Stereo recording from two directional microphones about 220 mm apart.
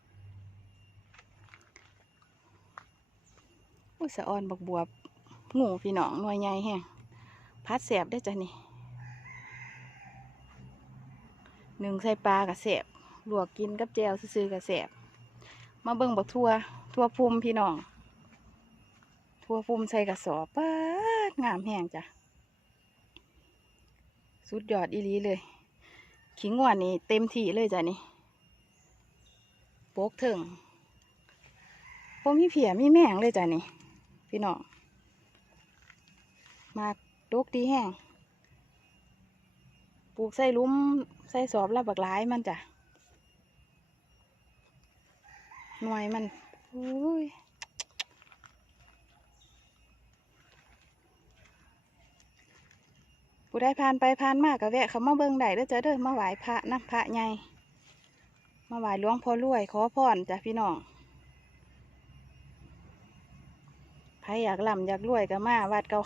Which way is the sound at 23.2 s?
10° right (ahead or behind).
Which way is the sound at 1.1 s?
Centre (ahead or behind).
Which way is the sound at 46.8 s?
Centre (ahead or behind).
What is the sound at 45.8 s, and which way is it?
Speech, centre (ahead or behind).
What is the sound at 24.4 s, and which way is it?
Speech, 5° right (ahead or behind).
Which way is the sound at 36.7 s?
10° left (ahead or behind).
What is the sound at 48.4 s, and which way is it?
Clip-clop, 20° left (ahead or behind).